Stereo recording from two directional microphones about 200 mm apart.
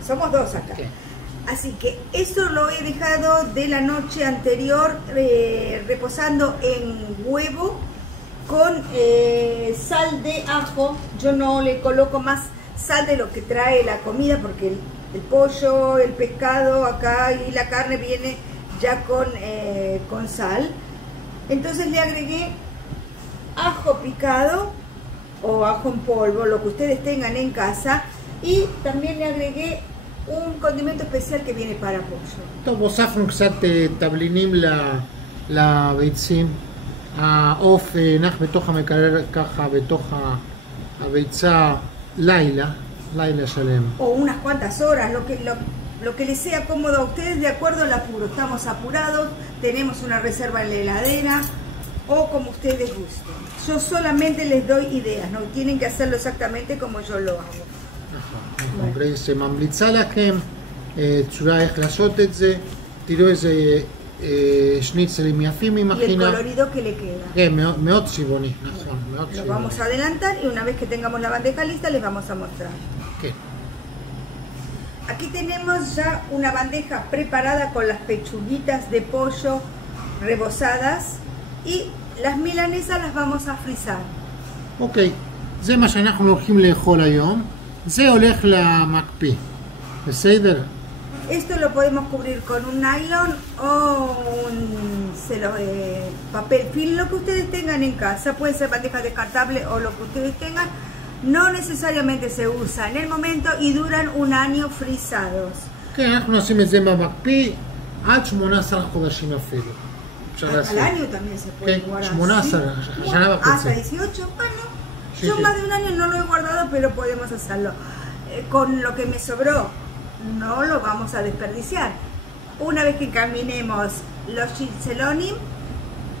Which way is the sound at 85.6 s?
55° right (ahead or behind).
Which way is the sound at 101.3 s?
10° right (ahead or behind).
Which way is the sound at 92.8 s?
15° right (ahead or behind).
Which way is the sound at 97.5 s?
15° right (ahead or behind).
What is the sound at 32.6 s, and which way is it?
Speech, 50° right (ahead or behind).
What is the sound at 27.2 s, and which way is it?
A woman's voice, 10° right (ahead or behind).